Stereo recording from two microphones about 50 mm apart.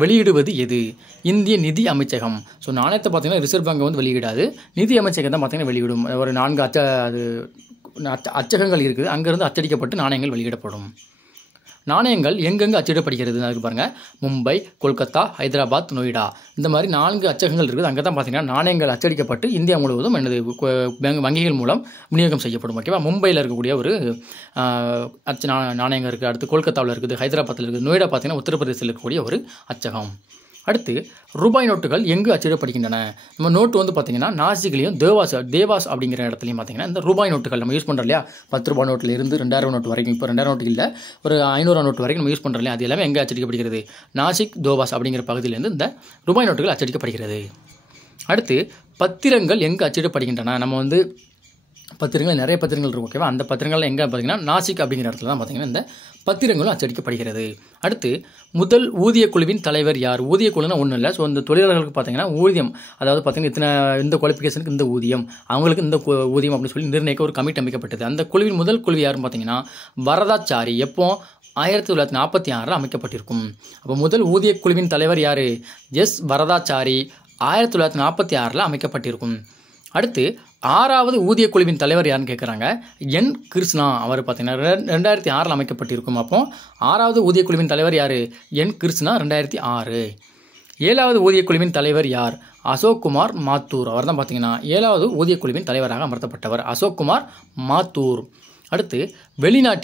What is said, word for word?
வெளியிடுவது எது? இந்திய நிதி அமைச்சகம். ஸோ நாணயத்தை பார்த்தீங்கன்னா ரிசர்வ் பேங்க் வந்து வெளியிடாது, நிதி அமைச்சகம் தான் பார்த்தீங்கன்னா வெளியிடும். ஒரு நான்கு அச்ச அது அச்சகங்கள் இருக்குது, அங்கேருந்து அச்சடிக்கப்பட்டு நாணயங்கள் வெளியிடப்படும். நாணயங்கள் எங்கெங்கே அச்சிடப்படுகிறது அதுக்கு பாருங்கள். மும்பை, கொல்கத்தா, ஹைதராபாத், நொய்டா, இந்த மாதிரி நான்கு அச்சகங்கள் இருக்குது. அங்கே தான் பார்த்தீங்கன்னா நாணயங்கள் அச்சடிக்கப்பட்டு இந்தியா முழுவதும் என்னது வங்கிகள் மூலம் விநியோகம் செய்யப்படும். ஓகேவா? மும்பையில் இருக்கக்கூடிய ஒரு அச்ச நாணயங்கள் இருக்குது, அடுத்து கொல்கத்தாவில் இருக்குது, ஹைதராபாத்தில் இருக்குது, நொய்டா பார்த்தீங்கன்னா உத்தரப்பிரதேசத்தில் இருக்கக்கூடிய ஒரு அச்சகம். அடுத்து ரூபாய் நோட்டுகள் எங்கு அச்சிடப்படுகின்றன? நம்ம நோட்டு வந்து பார்த்திங்கன்னா நாசிக்லேயும் தேவாஸ் தேவாஸ் அப்படிங்கிற இடத்துலையும் பார்த்திங்கன்னா இந்த ரூபாய் நோட்டுகள் நம்ம யூஸ் பண்ணுறோம் இல்லையா, பத்து ரூபாய் நோட்டில் இருந்து ரெண்டாயிரம் நோட்டு வரைக்கும், இப்போ ரெண்டாயிரம் நோட்டு இல்லை, ஒரு ஐநூறு நோட்டு வரைக்கும் நம்ம யூஸ் பண்ணுறோம் இல்லையா, அது எல்லாமே எங்கே அச்சடிக்கப்படுகிறது? நாசிக், தேவாஸ் அப்படிங்கிற பகுதியிலேருந்து இந்த ரூபாய் நோட்டுகள் அச்சடிக்கப்படுகிறது. அடுத்து பத்திரங்கள் எங்கு அச்சிடப்படுகின்றன? நம்ம வந்து பத்திரங்கள் நிறைய பத்திரங்கள் இருக்கும். ஓகேவா? அந்த பத்திரங்கள் எங்கே பார்த்தீங்கன்னா நாசிக் அப்படிங்கிற இடத்துல தான் பார்த்தீங்கன்னா இந்த பத்திரங்களும் அச்சடிக்கப்படுகிறது. அடுத்து முதல் ஊதிய குழுவின் தலைவர் யார்? ஊதிய குழுனா ஒன்றும் இல்லை. ஸோ இந்த தொழிலாளர்களுக்கு பார்த்தீங்கன்னா ஊதியம், அதாவது பார்த்தீங்கன்னா இத்தனை இந்த குவாலிஃபிகேஷனுக்கு இந்த ஊதியம், அவங்களுக்கு இந்த ஊதியம் அப்படின்னு சொல்லி நிர்ணயிக்க ஒரு கமிட்டி அமைக்கப்பட்டது. அந்த குழுவின் முதல் குழு யாருன்னு பார்த்தீங்கன்னா வரதாச்சாரி. எப்போ? ஆயிரத்தி தொள்ளாயிரத்தி நாற்பத்தி ஆறில் அமைக்கப்பட்டிருக்கும். அப்போ முதல் ஊதிய குழுவின் தலைவர் யார்? எஸ் வரதாச்சாரி. ஆயிரத்தி தொள்ளாயிரத்தி நாற்பத்தி ஆறில் அமைக்கப்பட்டிருக்கும். அடுத்து ஆறாவது ஊதிய குழுவின் தலைவர் யாருன்னு கேட்குறாங்க. என் கிருஷ்ணா. அவர் பார்த்தீங்கன்னா ரெண்டாயிரத்தி ஆறில் அமைக்கப்பட்டிருக்கும். அப்போ ஆறாவது ஊதிய குழுவின் தலைவர் யார்? என் கிருஷ்ணா, ரெண்டாயிரத்தி ஆறு. ஏழாவது ஊதிய குழுவின் தலைவர் யார்? அசோக் குமார் மாத்தூர். அவர் தான் பார்த்தீங்கன்னா ஏழாவது ஊதிய குழுவின் தலைவராக அமர்த்தப்பட்டவர், அசோக் குமார் மாத்தூர். அடுத்து வெளிநாட்டில்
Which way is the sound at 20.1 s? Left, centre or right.
Centre.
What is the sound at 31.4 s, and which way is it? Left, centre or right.
Speech, right.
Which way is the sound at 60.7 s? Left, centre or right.
Left.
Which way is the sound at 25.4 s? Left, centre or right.
Right.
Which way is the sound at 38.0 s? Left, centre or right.
Left.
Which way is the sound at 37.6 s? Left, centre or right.
Left.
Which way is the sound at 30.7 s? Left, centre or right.
Right.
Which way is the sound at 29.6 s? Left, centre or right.
Right.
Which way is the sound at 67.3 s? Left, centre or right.
Centre.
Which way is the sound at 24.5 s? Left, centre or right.
Right.